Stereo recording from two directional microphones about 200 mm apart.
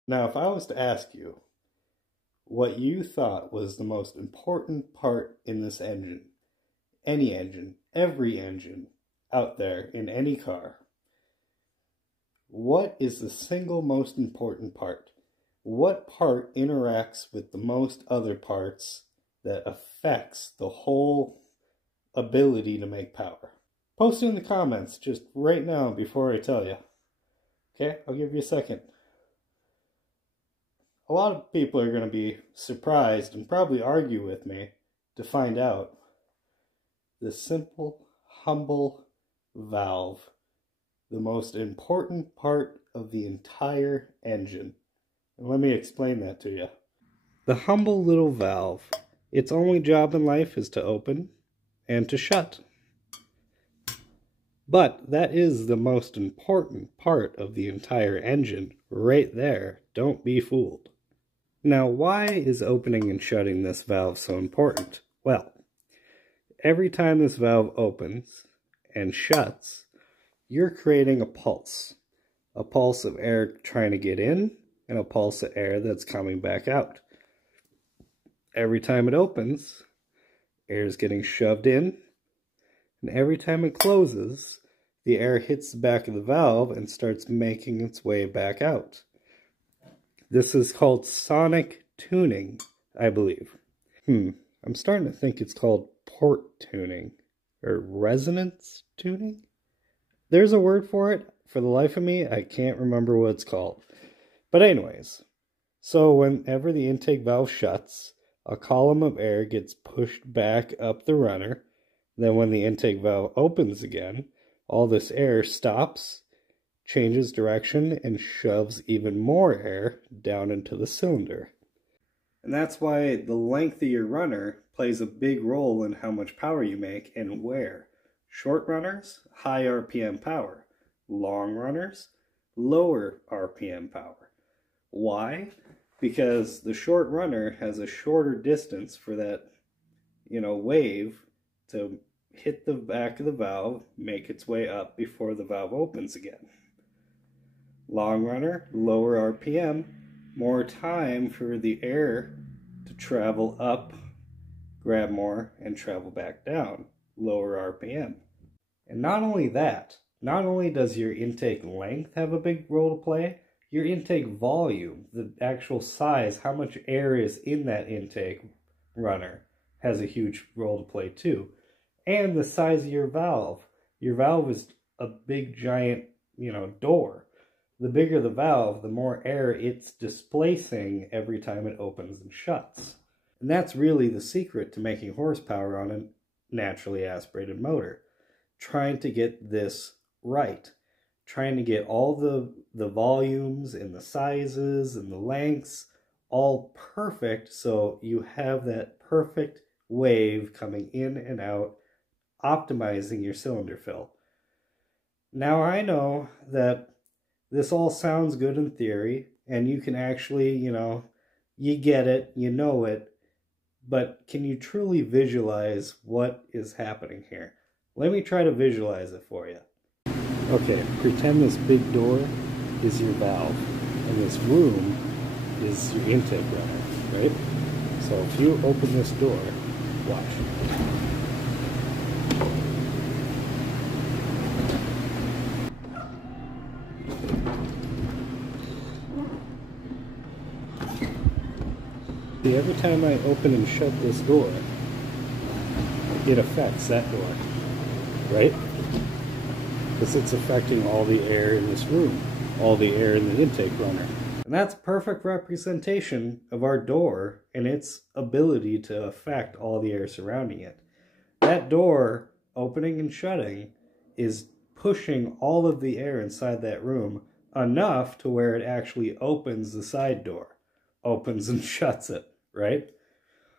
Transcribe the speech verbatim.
Now, if I was to ask you what you thought was the most important part in this engine, any engine, every engine out there in any car, what is the single most important part? What part interacts with the most other parts that affects the whole ability to make power? Post it in the comments just right now before I tell you. Okay, I'll give you a second. A lot of people are going to be surprised and probably argue with me to find out the simple, humble valve, the most important part of the entire engine. And let me explain that to you. The humble little valve, its only job in life is to open and to shut. But that is the most important part of the entire engine right there. Don't be fooled. Now, why is opening and shutting this valve so important? Well, every time this valve opens and shuts, you're creating a pulse. A pulse of air trying to get in and a pulse of air that's coming back out. Every time it opens, air is getting shoved in, and every time it closes, the air hits the back of the valve and starts making its way back out. This is called sonic tuning, I believe. Hmm, I'm starting to think it's called port tuning, or resonance tuning? There's a word for it. For the life of me, I can't remember what it's called. But anyways, so whenever the intake valve shuts, a column of air gets pushed back up the runner. Then when the intake valve opens again, all this air stops, changes direction, and shoves even more air down into the cylinder. And that's why the length of your runner plays a big role in how much power you make and where. Short runners, high R P M power. Long runners, lower R P M power. Why? Because the short runner has a shorter distance for that, you know, wave to hit the back of the valve, make its way up before the valve opens again. Long runner, lower R P M, more time for the air to travel up, grab more, and travel back down. Lower R P M. And not only that, not only does your intake length have a big role to play, your intake volume, the actual size, how much air is in that intake runner, has a huge role to play too. And the size of your valve. Your valve is a big giant, you know, door. The bigger the valve, the more air it's displacing every time it opens and shuts. And that's really the secret to making horsepower on a naturally aspirated motor. Trying to get this right. Trying to get all the, the volumes and the sizes and the lengths all perfect so you have that perfect wave coming in and out, optimizing your cylinder fill. Now I know that this all sounds good in theory, and you can actually, you know, you get it, you know it, but can you truly visualize what is happening here? Let me try to visualize it for you. Okay, pretend this big door is your valve, and this room is your intake runner, right? So if you open this door, watch. See, every time I open and shut this door, it affects that door, right? Because it's affecting all the air in this room, all the air in the intake runner. And that's a perfect representation of our door and its ability to affect all the air surrounding it. That door opening and shutting is pushing all of the air inside that room enough to where it actually opens the side door, opens and shuts it, right?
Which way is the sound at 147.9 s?
Centre (ahead or behind).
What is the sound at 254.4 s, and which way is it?
Speech, centre (ahead or behind).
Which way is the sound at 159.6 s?
5° right (ahead or behind).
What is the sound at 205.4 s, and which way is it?
Speech, centre (ahead or behind).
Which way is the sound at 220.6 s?
25° right (ahead or behind).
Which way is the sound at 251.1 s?
25° right (ahead or behind).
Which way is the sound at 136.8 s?
Centre (ahead or behind).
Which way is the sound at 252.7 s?
25° right (ahead or behind).